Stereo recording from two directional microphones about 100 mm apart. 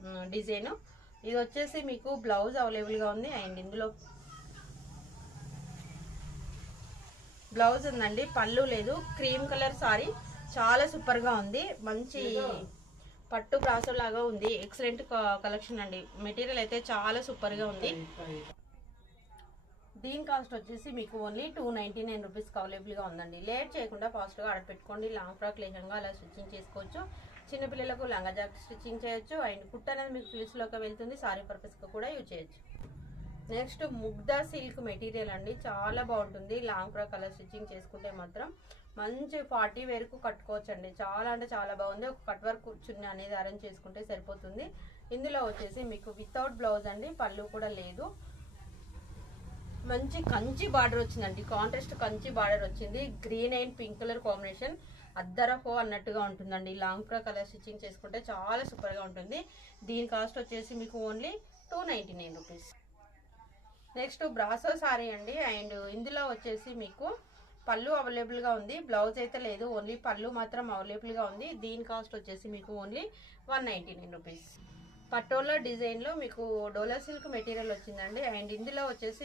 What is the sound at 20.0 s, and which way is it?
A woman's voice, 30° left (ahead or behind).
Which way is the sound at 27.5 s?
45° left (ahead or behind).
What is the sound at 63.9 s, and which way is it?
A woman's voice, 40° left (ahead or behind).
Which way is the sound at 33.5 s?
45° left (ahead or behind).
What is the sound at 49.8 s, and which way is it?
A woman's voice, 45° left (ahead or behind).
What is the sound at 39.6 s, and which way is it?
A woman's voice, 40° left (ahead or behind).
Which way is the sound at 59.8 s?
25° left (ahead or behind).